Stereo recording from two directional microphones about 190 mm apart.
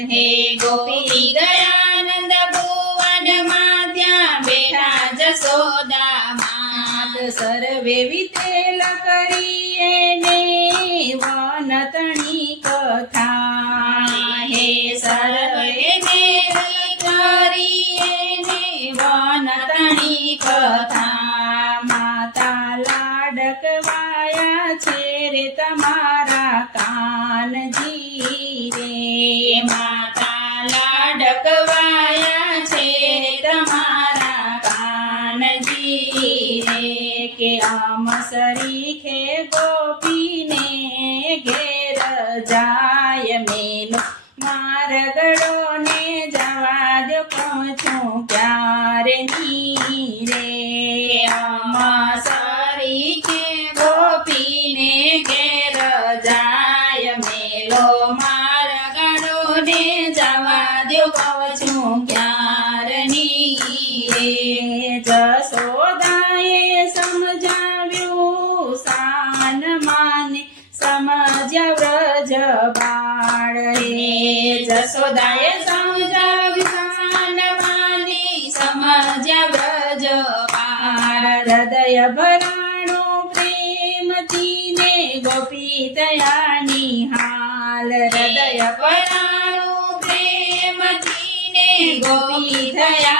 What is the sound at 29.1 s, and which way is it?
Hands, 45° right (ahead or behind).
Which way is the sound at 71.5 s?
45° right (ahead or behind).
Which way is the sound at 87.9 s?
35° right (ahead or behind).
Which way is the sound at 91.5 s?
35° right (ahead or behind).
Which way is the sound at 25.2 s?
45° right (ahead or behind).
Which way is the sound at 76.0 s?
35° right (ahead or behind).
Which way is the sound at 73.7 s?
40° right (ahead or behind).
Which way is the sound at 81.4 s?
50° right (ahead or behind).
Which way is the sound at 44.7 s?
45° right (ahead or behind).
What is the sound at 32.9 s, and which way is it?
Child singing, 35° right (ahead or behind).